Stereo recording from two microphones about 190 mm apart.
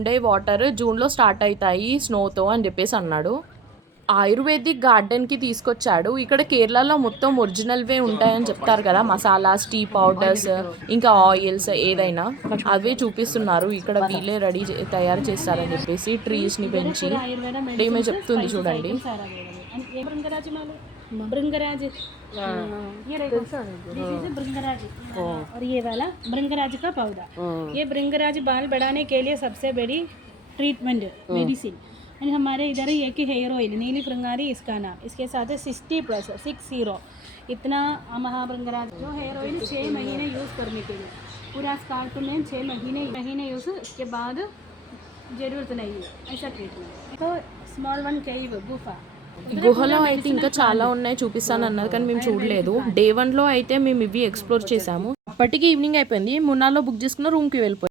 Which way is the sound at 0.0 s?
25° right (ahead or behind).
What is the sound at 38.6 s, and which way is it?
A woman's voice, 20° right (ahead or behind).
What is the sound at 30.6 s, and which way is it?
A woman's voice, 30° right (ahead or behind).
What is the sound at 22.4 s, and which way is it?
A woman's voice, 5° left (ahead or behind).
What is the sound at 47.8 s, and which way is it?
A woman's voice, 15° right (ahead or behind).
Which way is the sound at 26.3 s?
35° right (ahead or behind).